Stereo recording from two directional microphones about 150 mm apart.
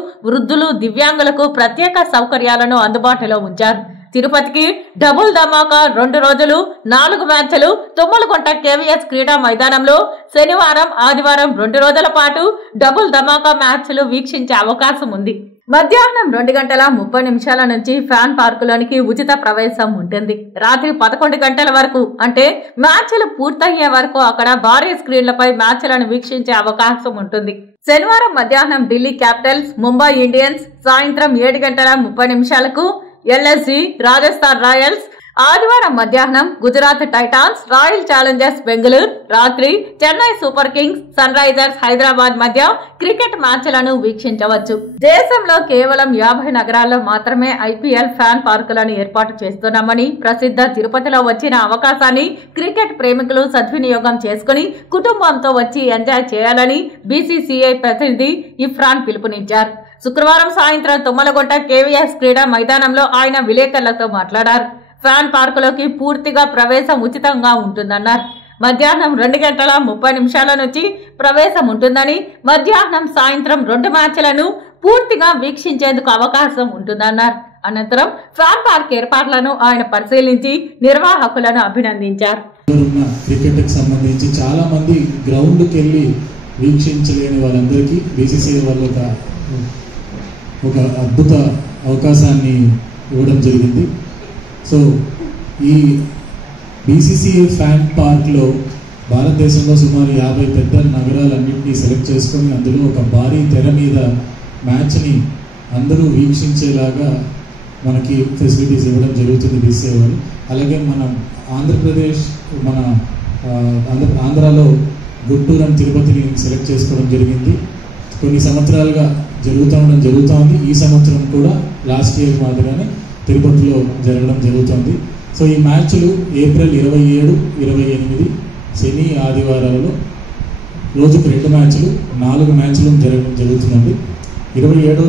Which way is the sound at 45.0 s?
30° left (ahead or behind).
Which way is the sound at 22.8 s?
25° left (ahead or behind).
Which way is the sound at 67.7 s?
30° left (ahead or behind).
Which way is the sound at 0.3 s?
35° left (ahead or behind).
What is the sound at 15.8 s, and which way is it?
A woman's voice, 25° left (ahead or behind).